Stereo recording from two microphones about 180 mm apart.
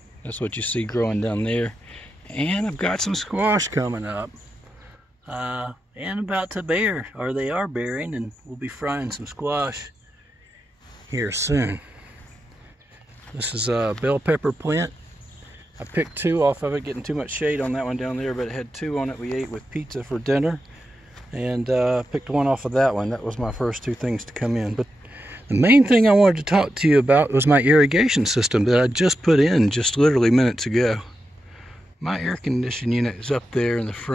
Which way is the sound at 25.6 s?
5° right (ahead or behind).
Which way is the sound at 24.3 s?
Centre (ahead or behind).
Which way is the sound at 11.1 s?
15° right (ahead or behind).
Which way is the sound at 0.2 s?
10° left (ahead or behind).